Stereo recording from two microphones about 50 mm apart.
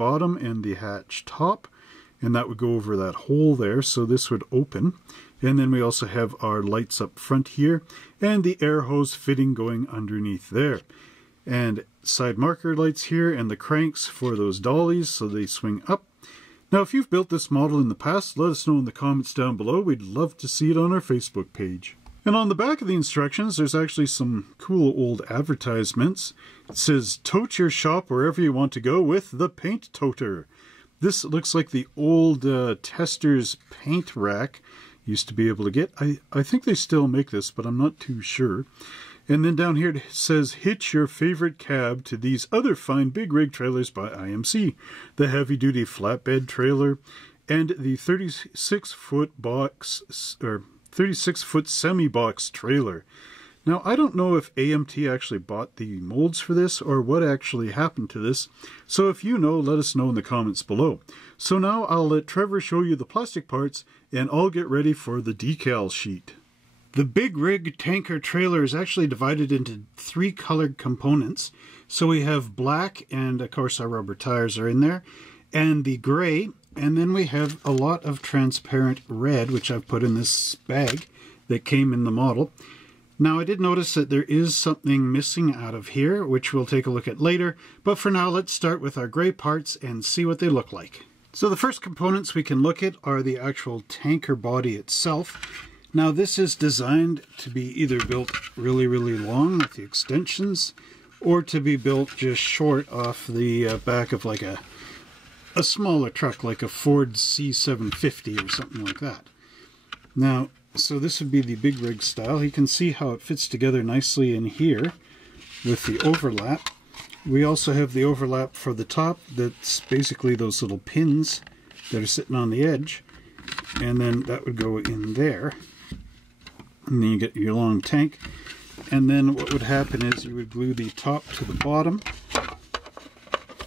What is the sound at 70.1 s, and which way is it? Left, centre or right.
Speech, left.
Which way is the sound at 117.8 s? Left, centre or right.
Centre.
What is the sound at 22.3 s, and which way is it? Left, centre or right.
Speech, centre.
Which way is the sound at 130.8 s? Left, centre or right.
Centre.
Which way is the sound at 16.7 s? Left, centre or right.
Centre.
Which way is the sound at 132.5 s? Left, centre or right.
Centre.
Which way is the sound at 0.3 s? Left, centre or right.
Centre.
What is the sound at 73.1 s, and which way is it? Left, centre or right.
Speech, centre.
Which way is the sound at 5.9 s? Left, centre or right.
Left.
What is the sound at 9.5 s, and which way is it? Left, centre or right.
Speech, centre.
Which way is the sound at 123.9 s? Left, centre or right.
Right.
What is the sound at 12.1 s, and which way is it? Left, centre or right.
Speech, centre.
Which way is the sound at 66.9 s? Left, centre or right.
Centre.